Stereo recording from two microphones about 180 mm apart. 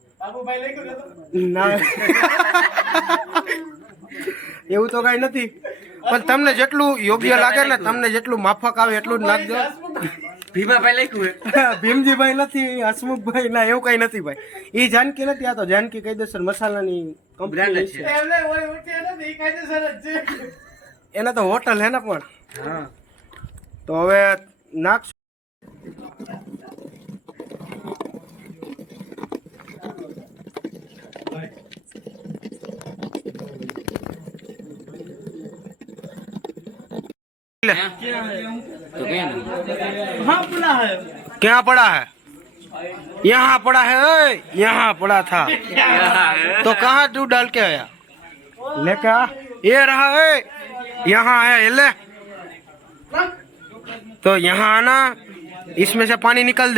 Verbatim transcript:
ના એવું તો કઈ નથી, પણ તમને જેટલું યોગ્ય લાગે ને, તમને જેટલું માફક આવે એટલું જ નાખજો. ભીમાભાઈ લખ્યું ભીમજીભાઈ નથી, હસમુખભાઈ ના, એવું કઈ નથી ભાઈ. એ જાનકી નથી, આ તો જાનકી કાયદેસર મસાલાની કંપની છે. એને તો હોટલ હે ને પણ. તો હવે નાખશું. तो हाँ पड़ा है, क्या पड़ा है? यहाँ पड़ा है, यहाँ पड़ा था तो कहाँ तू डाल के आया? लेके आ, ये रहा है, यहाँ है, ले तो यहाँ आना, इसमें से पानी निकल दे.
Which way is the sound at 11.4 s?
10° left (ahead or behind).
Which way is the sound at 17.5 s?
60° left (ahead or behind).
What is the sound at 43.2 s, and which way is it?
A man's voice, 10° right (ahead or behind).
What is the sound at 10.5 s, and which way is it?
Speech, 60° left (ahead or behind).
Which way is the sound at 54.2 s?
Centre (ahead or behind).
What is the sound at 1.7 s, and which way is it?
A man's voice, 10° left (ahead or behind).